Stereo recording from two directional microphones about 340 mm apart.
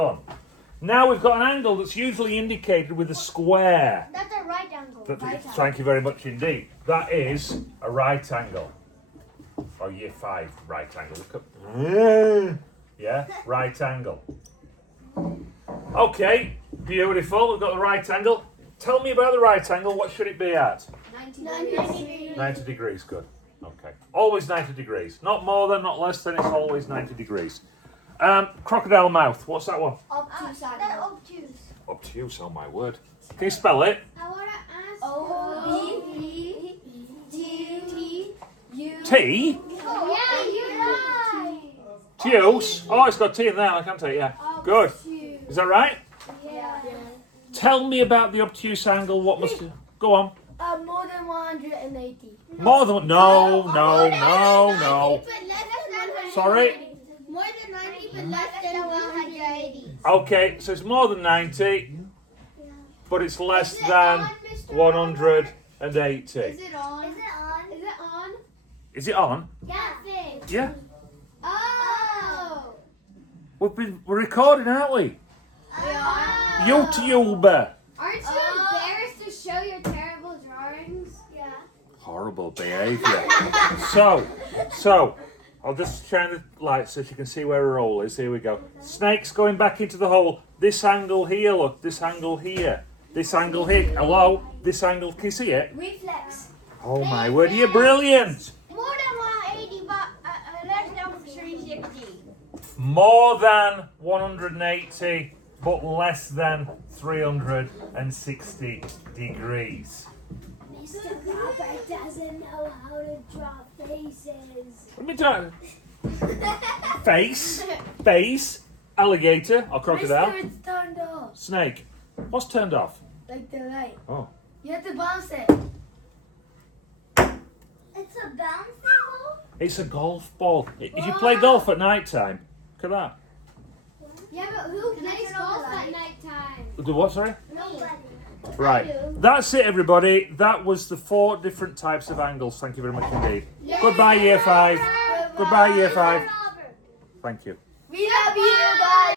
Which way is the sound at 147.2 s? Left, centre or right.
Centre.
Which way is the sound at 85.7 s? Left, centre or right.
Centre.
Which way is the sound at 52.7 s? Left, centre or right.
Centre.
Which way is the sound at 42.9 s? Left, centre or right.
Centre.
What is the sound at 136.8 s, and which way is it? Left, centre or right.
A man's voice, centre.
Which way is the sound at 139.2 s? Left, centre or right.
Centre.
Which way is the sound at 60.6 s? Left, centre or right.
Centre.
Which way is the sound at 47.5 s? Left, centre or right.
Centre.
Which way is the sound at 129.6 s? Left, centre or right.
Left.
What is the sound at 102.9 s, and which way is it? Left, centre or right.
Speech, centre.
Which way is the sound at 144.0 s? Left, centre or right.
Centre.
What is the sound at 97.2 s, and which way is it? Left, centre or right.
Speech, centre.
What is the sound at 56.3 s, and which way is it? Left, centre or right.
A woman's voice, centre.